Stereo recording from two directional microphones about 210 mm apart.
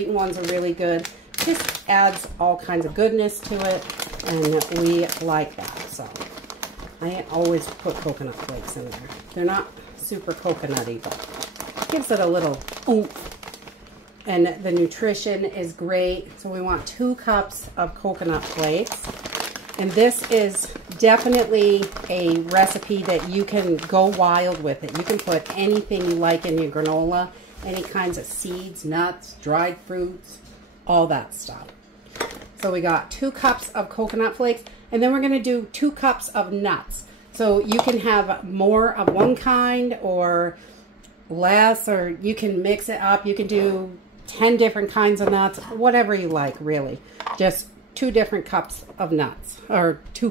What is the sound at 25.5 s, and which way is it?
Speech, 35° right (ahead or behind).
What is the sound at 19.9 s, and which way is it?
Speech, 30° right (ahead or behind).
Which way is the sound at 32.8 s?
25° right (ahead or behind).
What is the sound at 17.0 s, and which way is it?
Speech, 40° right (ahead or behind).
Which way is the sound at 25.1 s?
5° right (ahead or behind).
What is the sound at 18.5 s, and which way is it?
Speech, 10° right (ahead or behind).